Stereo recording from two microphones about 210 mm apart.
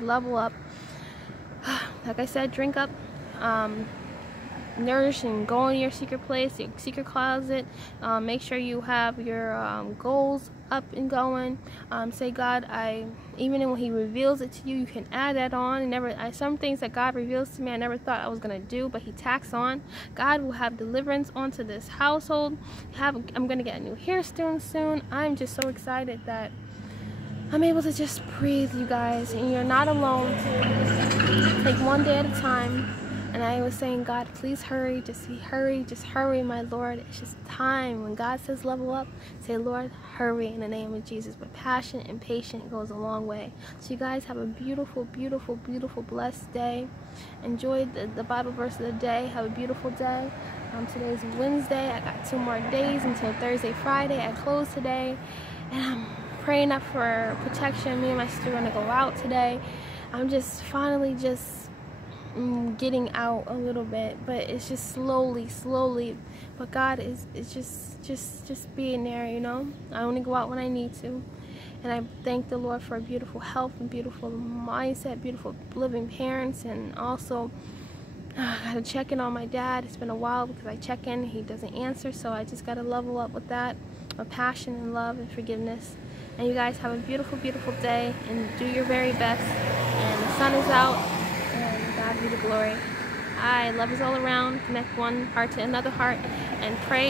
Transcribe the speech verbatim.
level up. Like I said, drink up, um, nourish, and go in your secret place, your secret closet. Um, make sure you have your um, goals up and going. Um, say, God, I, even when He reveals it to you, you can add that on. And never, I, some things that God reveals to me, I never thought I was gonna do, but He tacks on. God will have deliverance onto this household. Have, I'm gonna get a new hairstone soon. I'm just so excited that I'm able to just breathe, you guys, and you're not alone. Take one day at a time. And I was saying, God, please hurry, just hurry, just hurry, my Lord. It's just time. When God says level up, say, Lord, hurry in the name of Jesus. But passion and patience goes a long way. So you guys have a beautiful, beautiful, beautiful, blessed day. Enjoy the, the Bible verse of the day. Have a beautiful day. Um, today's Wednesday. I got two more days until Thursday, Friday. I close today. And I'm praying up for protection. Me and my sister are going to go out today. I'm just finally just mm, getting out a little bit, but it's just slowly, slowly. But God is, is just, just, just being there, you know. I only go out when I need to. And I thank the Lord for beautiful health and beautiful mindset, beautiful living parents, and also uh, I gotta check in on my dad. It's been a while because I check in, he doesn't answer, so I just gotta level up with that, with passion and love and forgiveness. And you guys have a beautiful, beautiful day, and do your very best. And the sun is out, and God be the glory. I love is all around. Connect one heart to another heart, and pray.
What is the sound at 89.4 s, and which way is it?
Vehicle, 40° right (ahead or behind).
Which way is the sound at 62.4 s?
Centre (ahead or behind).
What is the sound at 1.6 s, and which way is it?
Speech, centre (ahead or behind).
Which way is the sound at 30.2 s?
35° right (ahead or behind).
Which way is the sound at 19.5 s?
Centre (ahead or behind).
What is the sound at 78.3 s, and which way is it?
A woman's voice, 5° right (ahead or behind).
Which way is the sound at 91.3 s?
45° left (ahead or behind).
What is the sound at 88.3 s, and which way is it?
Speech, 45° right (ahead or behind).